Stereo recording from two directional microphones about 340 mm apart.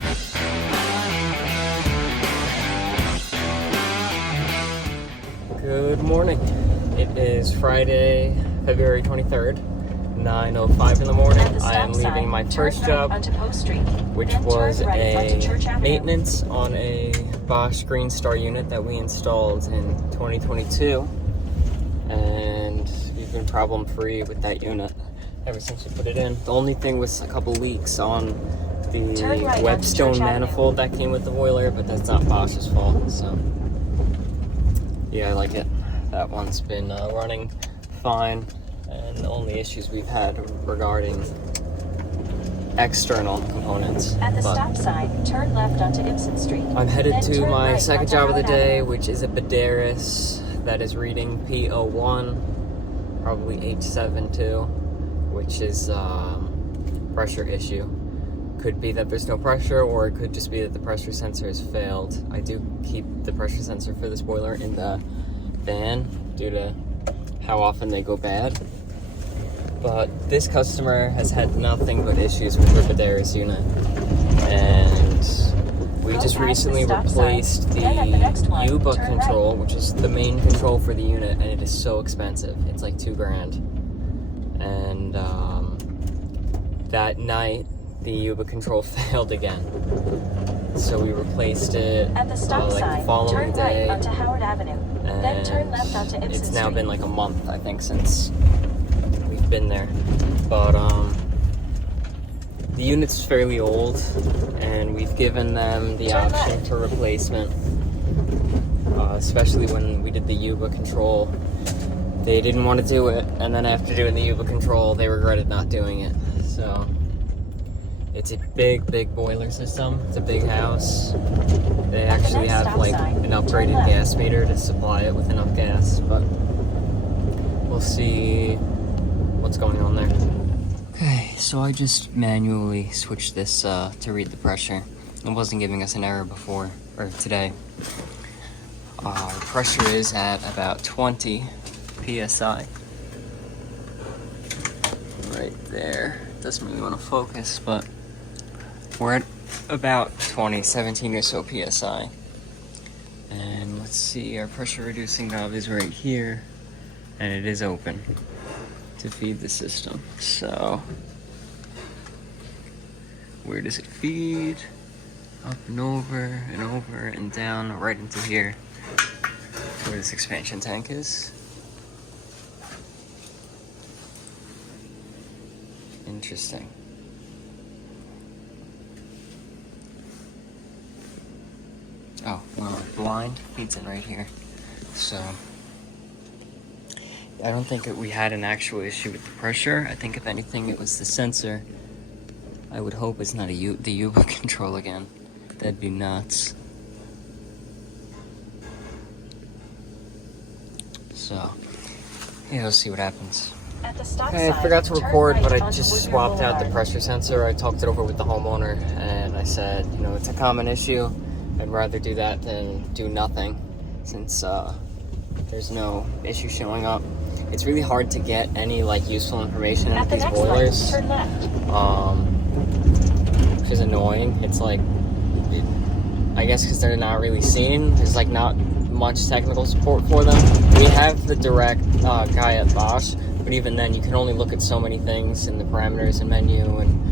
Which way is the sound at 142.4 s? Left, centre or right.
Centre.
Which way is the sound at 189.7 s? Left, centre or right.
Centre.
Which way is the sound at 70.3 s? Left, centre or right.
Centre.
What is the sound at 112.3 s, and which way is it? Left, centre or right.
Speech, centre.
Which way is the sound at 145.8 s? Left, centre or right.
Centre.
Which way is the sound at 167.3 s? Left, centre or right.
Centre.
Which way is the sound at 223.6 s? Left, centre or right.
Centre.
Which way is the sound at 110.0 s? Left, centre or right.
Centre.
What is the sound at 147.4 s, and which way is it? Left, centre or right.
Speech, centre.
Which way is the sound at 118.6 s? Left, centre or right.
Centre.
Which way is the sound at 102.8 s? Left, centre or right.
Centre.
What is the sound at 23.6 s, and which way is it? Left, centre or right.
Speech, centre.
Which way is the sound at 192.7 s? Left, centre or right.
Centre.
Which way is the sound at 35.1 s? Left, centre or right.
Centre.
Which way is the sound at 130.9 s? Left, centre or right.
Centre.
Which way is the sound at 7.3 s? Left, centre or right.
Centre.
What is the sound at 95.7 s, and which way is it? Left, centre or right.
Speech, centre.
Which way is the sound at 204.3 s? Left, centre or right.
Centre.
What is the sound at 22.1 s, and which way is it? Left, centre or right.
Vehicle, centre.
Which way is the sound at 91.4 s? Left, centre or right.
Centre.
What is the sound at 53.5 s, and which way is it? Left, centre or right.
Speech, centre.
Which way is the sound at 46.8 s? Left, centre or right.
Centre.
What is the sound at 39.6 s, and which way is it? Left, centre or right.
Speech, centre.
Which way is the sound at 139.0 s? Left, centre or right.
Centre.